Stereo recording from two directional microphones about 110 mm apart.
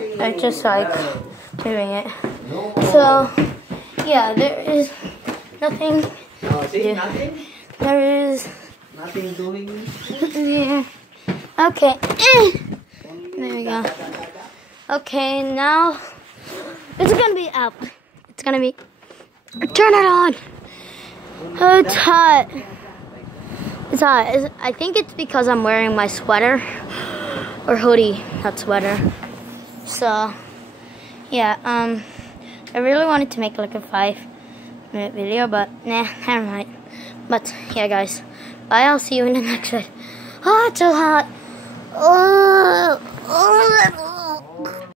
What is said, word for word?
I just like doing it. So yeah, there is nothing. No, see, yeah. nothing? There is nothing doing. Yeah. Okay. There we go. Okay, now it's gonna be out. It's gonna be. Turn it on. Oh, it's hot. It's hot. It's, I think it's because I'm wearing my sweater or hoodie, not sweater. So, yeah. Um, I really wanted to make like a five-minute video, but nah, never mind. But yeah, guys. Bye. I'll see you in the next video. Oh, it's so hot. Oh. Oh.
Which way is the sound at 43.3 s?
60° right (ahead or behind).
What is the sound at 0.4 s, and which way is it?
A woman's voice, 25° left (ahead or behind).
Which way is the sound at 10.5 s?
20° right (ahead or behind).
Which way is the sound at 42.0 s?
25° right (ahead or behind).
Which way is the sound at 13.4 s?
30° right (ahead or behind).